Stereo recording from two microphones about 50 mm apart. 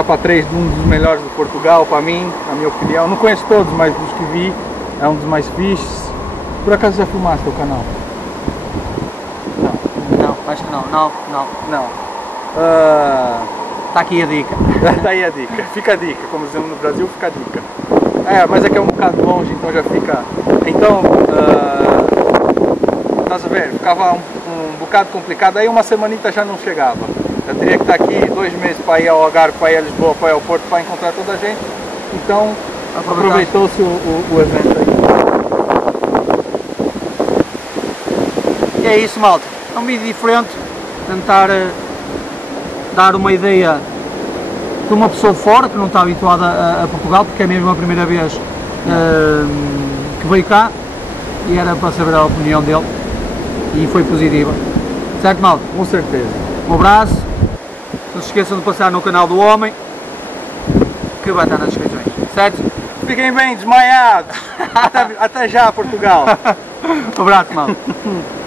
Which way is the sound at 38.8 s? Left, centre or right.
Centre.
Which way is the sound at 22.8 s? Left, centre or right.
Right.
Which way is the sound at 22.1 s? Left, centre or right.
Right.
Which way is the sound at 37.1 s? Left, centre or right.
Right.